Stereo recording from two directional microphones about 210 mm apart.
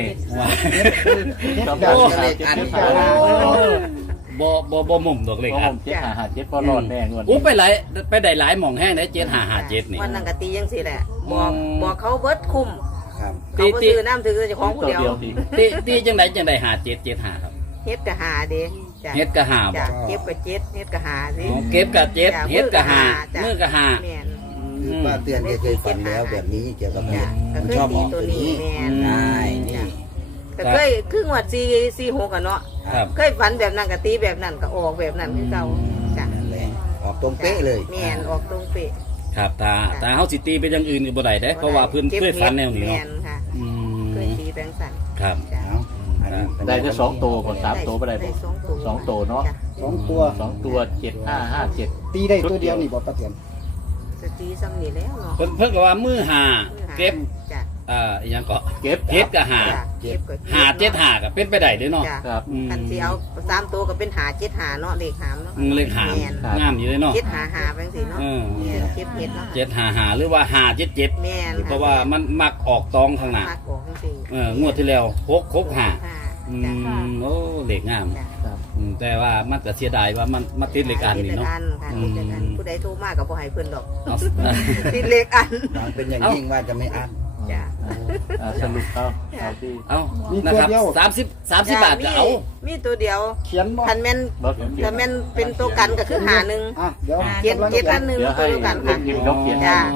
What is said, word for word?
กับโอ้บ่บ่บ่มุมดอกเลยครับเจ็ดห้าห้าเจ็ดพอรอดแน่งวดอู้ไปหลายไปได้หลายหม่องแห้งได้เจ็ดห้าห้าเจ็ดนี่วันนั้นก็ตีจังซี่แหละบอกบอกเขาเบิดคุ้มครับตีตีน้ำถือเจ้าของผู้เดียวตีตีจังไดจังไดห้าเจ็ดเจ็ดห้าครับเฮ็ดก็หาเด้เฮ็ดก็หาบ่เก็บก็เจ็ดเฮ็ดก็หาสิเก็บก็เจ็ดเฮ็ดก็หามือก็หาป้าเตือนเคยฝันแล้วแบบนี้เกี่ยวกับเฮ็ดมันชอบออกตัวนี้ใช่นี่ก็เคยครึ่งวัดสี่สี่หกกันเนาะเคยฝันแบบนั้นก็ตีแบบนั้นก็ออกแบบนั้นคือเก่าจ้ะออกตรงเป๊ะเลยแม่นออกตรงเป๊ะครับตาตาเฮาสิตีไปอย่างอื่นก็บ่ได้เด้เพราะว่าเพิ่นเคยฝันแนวนี้เนาะแม่นค่ะเคยตีแบงสันครับได้แค่สองตัวคนสามตัวบ่ได้บ่สองตัวเนาะสองตัวสองตัวเจ็ดห้าห้าเจ็ดตีได้ตัวเดียวนี่บ่ป้าเตือนจะตีซ้ำนี่แล้วเนาะเพิ่นเพิ่นก็ว่ามือหาเก็บอ่าอีหยังก็เก็บเฮ็ดก็หาหาเจ็ดหาก็เป็นไปได้เด้อเนาะครับคันสิเอาสามตัวก็เป็นหาเจ็ดหาเนาะเลขหามเนาะเลขหามงามอยู่เลยเนาะเจ็ดหาหาไปจังซี่เนาะเก็บเฮ็ดเนาะเจ็ดหาหาหรือว่าหาเจ็ดเจ็ดเพราะว่ามันมักออกตองข้างหน้ามักออกจังซี่เอองวดที่แล้วหก หก ห้าอืมโอ้เลขงามครับแต่ว่ามันก็เสียดายว่ามันมาติดเลขอันนี่เนาะผู้ใดโทรมาก็บ่ให้เพิ่นดอกติดเลขอันเป็นอย่างยิ่งว่าจะไม่อันจ้ะสรุปเอาเอานะครับสามสิบสามสิบบาทก็เอามีตัวเดียวเขียนคันแม่นคันแม่นเป็นตัวกันก็คือหาหนึ่งเจ็ดเจ็ดอันหนึ่งตัวกันค่ะจ้ะ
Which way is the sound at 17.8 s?
10° left (ahead or behind).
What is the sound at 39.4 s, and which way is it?
Speech, 40° right (ahead or behind).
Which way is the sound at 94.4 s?
15° left (ahead or behind).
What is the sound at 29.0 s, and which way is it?
Speech, 45° right (ahead or behind).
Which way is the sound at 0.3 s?
35° right (ahead or behind).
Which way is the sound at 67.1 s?
10° left (ahead or behind).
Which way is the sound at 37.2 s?
45° right (ahead or behind).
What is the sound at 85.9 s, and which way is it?
A man's voice, 40° right (ahead or behind).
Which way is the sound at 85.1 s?
10° left (ahead or behind).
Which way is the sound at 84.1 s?
40° right (ahead or behind).